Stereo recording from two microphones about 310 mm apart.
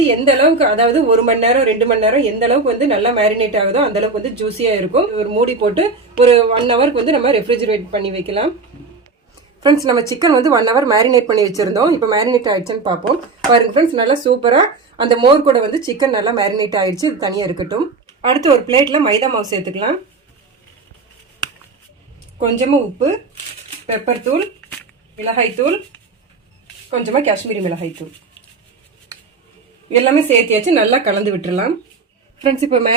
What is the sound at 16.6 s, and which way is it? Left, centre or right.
Speech, centre.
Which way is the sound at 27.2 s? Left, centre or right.
Centre.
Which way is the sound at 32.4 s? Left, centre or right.
Centre.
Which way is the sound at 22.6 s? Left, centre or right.
Right.